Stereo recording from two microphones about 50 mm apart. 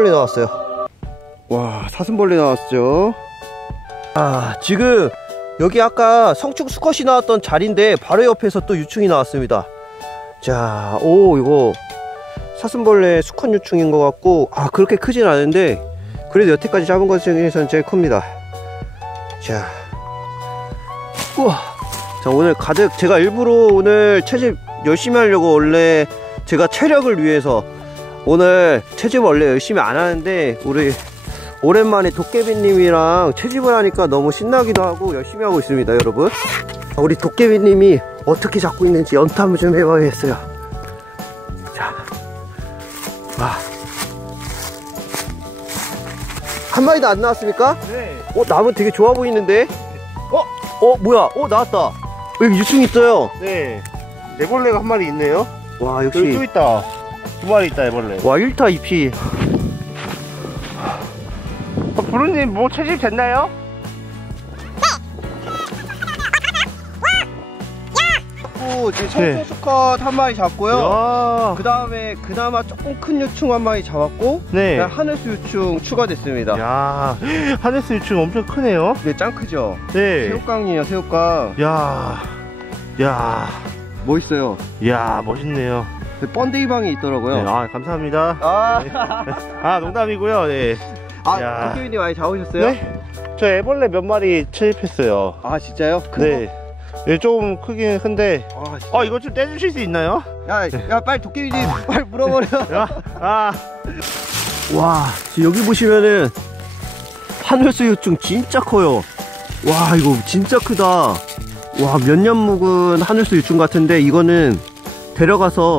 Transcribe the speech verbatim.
사슴벌레 나왔어요. 와, 사슴벌레 나왔죠. 아, 지금 여기 아까 성충 수컷이 나왔던 자리인데 바로 옆에서 또 유충이 나왔습니다. 자, 오, 이거 사슴벌레 수컷 유충인 것 같고, 아, 그렇게 크진 않은데 그래도 여태까지 잡은 것 중에서는 제일 큽니다. 자, 우와. 자, 오늘 가득, 제가 일부러 오늘 채집 열심히 하려고, 원래 제가 체력을 위해서 오늘 채집 원래 열심히 안 하는데 우리 오랜만에 도깨비님이랑 채집을 하니까 너무 신나기도 하고 열심히 하고 있습니다, 여러분. 우리 도깨비님이 어떻게 잡고 있는지 연탐을 좀 해봐야겠어요. 자, 와, 한 마리도 안 나왔습니까? 네. 어, 나무 되게 좋아 보이는데? 어? 어, 뭐야? 어, 나왔다. 여기 유충 있어요. 네. 애벌레가 한 마리 있네요. 와, 역시. 여기 또 있다. 두 마리 있다, 애벌레. 와, 일 타 이 피. 어, 부르님, 뭐 채집 됐나요? 네. 지금 성충 수컷 한 마리 잡고요. 그 다음에 그나마 조금 큰 유충 한 마리 잡았고, 네. 하늘수 유충 추가됐습니다. 야, 하늘수 유충 엄청 크네요. 네, 짱 크죠. 네. 새우깡이에요, 새우깡. 야, 야, 멋있어요. 야, 멋있네요. 번데기 방에 있더라고요. 네, 아, 감사합니다. 아, 네. 아, 농담이고요. 네. 아, 도깨비님 많이 잡으셨어요? 네. 저 애벌레 몇 마리 채집했어요. 아, 진짜요? 큰 네. 거? 예, 좀 크긴 큰데. 아, 아, 이거 좀 떼주실 수 있나요? 야, 야, 빨리 도깨비님 빨리 물어버려. 야, 아, 와, 여기 보시면은 하늘수 유충 진짜 커요. 와, 이거 진짜 크다. 와, 몇 년 묵은 하늘수 유충 같은데 이거는 데려가서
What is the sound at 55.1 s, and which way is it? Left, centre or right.
Speech, left.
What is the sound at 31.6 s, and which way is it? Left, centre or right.
Speech, right.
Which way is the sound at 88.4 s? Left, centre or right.
Right.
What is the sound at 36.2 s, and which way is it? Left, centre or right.
Speech, right.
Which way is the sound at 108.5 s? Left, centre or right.
Right.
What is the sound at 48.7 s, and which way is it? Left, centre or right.
Speech, right.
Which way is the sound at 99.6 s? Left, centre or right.
Left.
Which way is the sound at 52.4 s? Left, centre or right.
Right.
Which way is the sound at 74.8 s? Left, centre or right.
Left.